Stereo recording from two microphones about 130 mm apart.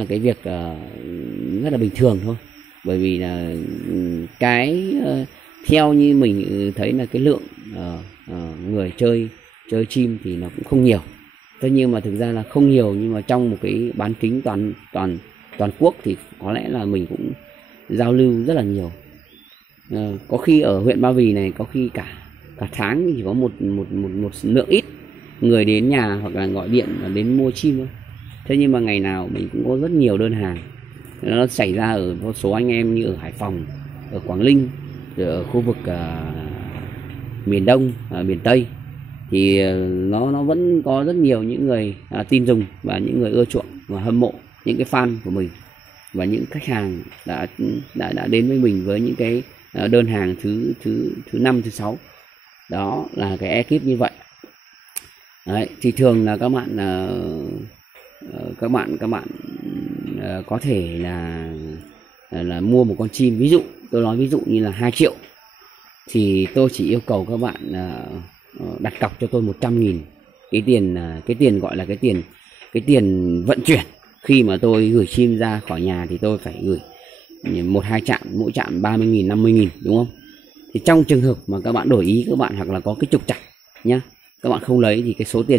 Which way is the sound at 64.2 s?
15° left (ahead or behind).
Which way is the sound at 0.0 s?
5° left (ahead or behind).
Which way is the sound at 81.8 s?
25° left (ahead or behind).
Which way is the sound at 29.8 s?
15° left (ahead or behind).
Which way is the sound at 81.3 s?
35° left (ahead or behind).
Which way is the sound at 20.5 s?
20° left (ahead or behind).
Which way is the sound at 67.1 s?
Centre (ahead or behind).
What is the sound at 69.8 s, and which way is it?
Speech, 25° left (ahead or behind).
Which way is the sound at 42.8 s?
10° left (ahead or behind).